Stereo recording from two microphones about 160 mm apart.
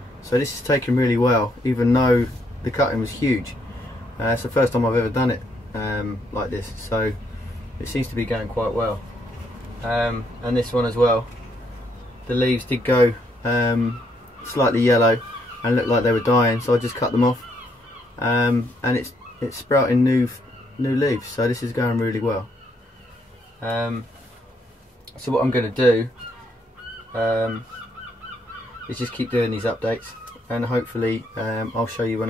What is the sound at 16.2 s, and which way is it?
Speech, 20° left (ahead or behind).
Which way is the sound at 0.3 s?
20° left (ahead or behind).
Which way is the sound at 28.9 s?
10° left (ahead or behind).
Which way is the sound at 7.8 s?
10° left (ahead or behind).